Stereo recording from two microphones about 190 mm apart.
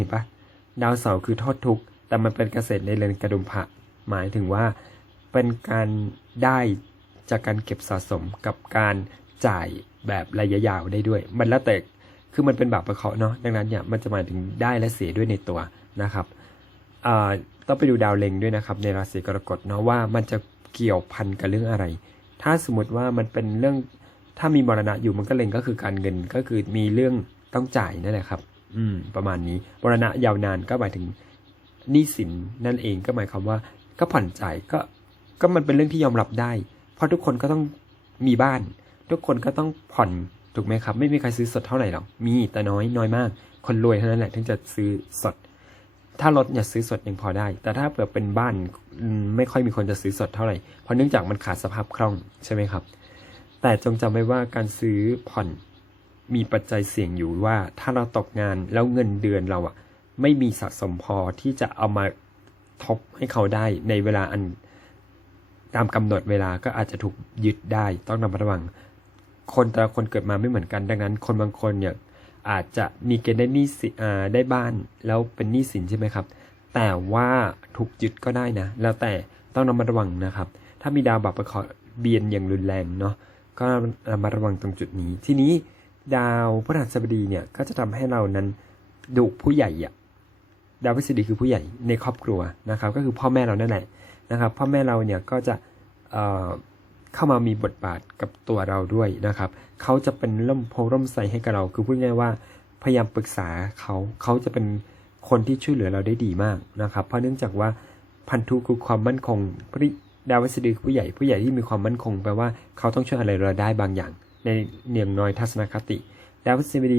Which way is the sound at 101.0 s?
Centre (ahead or behind).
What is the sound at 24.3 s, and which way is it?
Speech, 15° right (ahead or behind).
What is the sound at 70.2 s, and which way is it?
Speech, centre (ahead or behind).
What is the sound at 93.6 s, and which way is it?
A man's voice, 10° right (ahead or behind).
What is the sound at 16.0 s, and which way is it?
A man's voice, 10° right (ahead or behind).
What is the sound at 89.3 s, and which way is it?
Speech, centre (ahead or behind).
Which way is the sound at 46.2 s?
Centre (ahead or behind).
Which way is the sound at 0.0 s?
5° right (ahead or behind).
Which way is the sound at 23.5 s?
15° right (ahead or behind).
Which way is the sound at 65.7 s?
10° right (ahead or behind).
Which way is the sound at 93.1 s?
Centre (ahead or behind).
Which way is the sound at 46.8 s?
Centre (ahead or behind).